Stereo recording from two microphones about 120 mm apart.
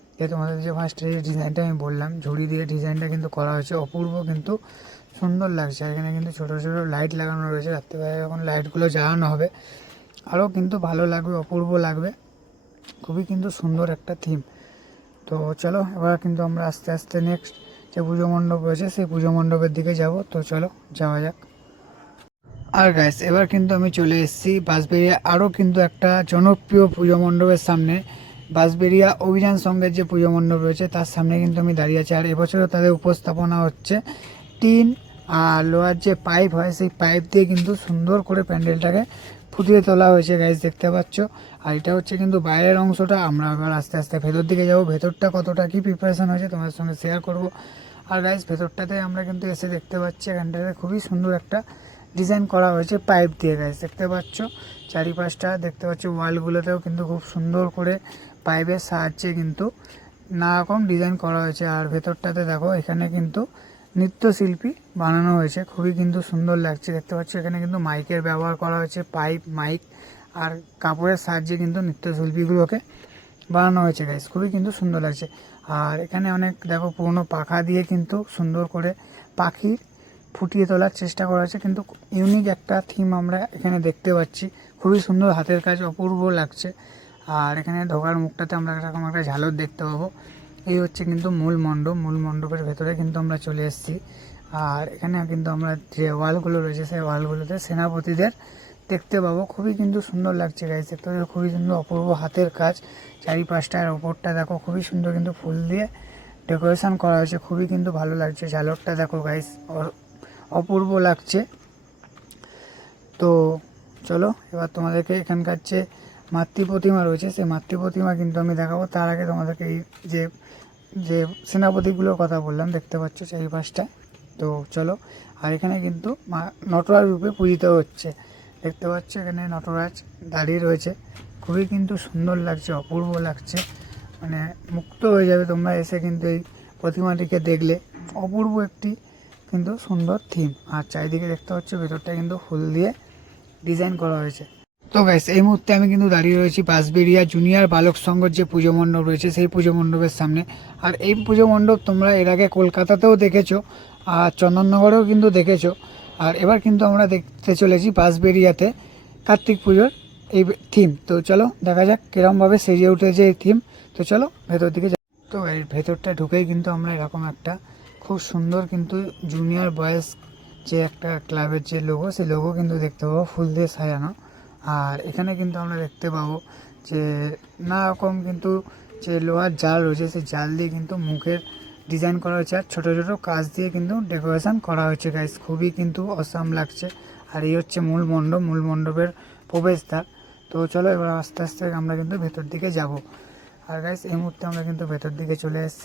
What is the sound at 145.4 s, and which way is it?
Speech, 65° right (ahead or behind).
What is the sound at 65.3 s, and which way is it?
Speech, 25° right (ahead or behind).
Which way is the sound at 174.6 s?
30° right (ahead or behind).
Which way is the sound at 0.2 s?
35° right (ahead or behind).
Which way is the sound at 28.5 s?
50° right (ahead or behind).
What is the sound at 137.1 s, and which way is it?
Speech, 35° right (ahead or behind).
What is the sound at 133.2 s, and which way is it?
Speech, 30° right (ahead or behind).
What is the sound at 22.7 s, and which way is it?
Speech, 90° right.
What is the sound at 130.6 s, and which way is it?
Speech, 30° right (ahead or behind).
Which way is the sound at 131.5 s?
20° right (ahead or behind).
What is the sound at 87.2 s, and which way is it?
Speech, 35° right (ahead or behind).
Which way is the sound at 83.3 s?
35° right (ahead or behind).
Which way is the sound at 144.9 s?
90° right.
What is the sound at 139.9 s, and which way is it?
Speech, 20° right (ahead or behind).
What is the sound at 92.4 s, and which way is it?
Speech, 35° right (ahead or behind).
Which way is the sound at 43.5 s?
35° right (ahead or behind).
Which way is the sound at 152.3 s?
45° right (ahead or behind).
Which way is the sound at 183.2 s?
30° right (ahead or behind).